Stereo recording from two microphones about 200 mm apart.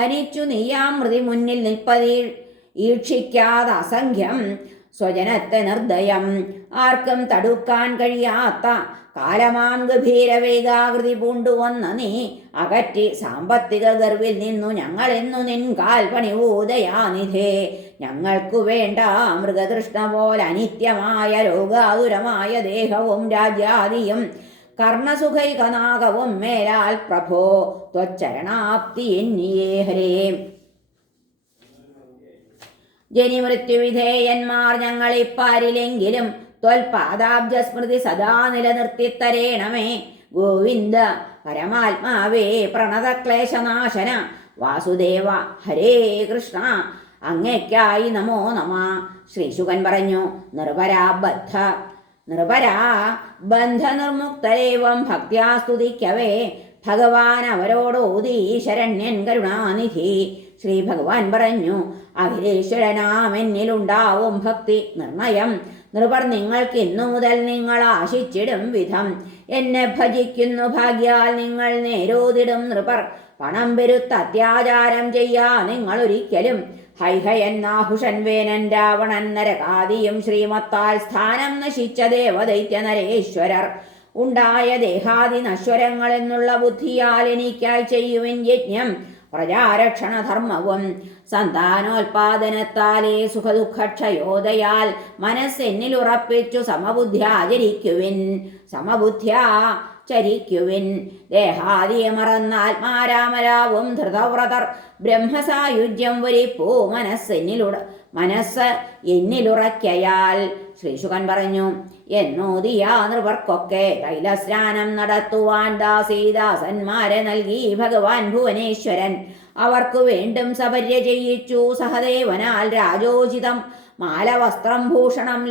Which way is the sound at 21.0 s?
35° right (ahead or behind).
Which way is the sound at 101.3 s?
30° right (ahead or behind).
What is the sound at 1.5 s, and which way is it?
A woman's voice, 30° right (ahead or behind).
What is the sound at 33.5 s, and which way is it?
Speech, 30° right (ahead or behind).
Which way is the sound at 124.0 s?
35° right (ahead or behind).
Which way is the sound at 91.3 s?
30° right (ahead or behind).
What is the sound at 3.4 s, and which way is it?
A woman's voice, 35° right (ahead or behind).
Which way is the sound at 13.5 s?
35° right (ahead or behind).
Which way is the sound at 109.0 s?
30° right (ahead or behind).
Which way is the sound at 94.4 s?
30° right (ahead or behind).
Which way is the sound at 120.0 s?
30° right (ahead or behind).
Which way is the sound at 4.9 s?
35° right (ahead or behind).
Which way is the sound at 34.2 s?
50° right (ahead or behind).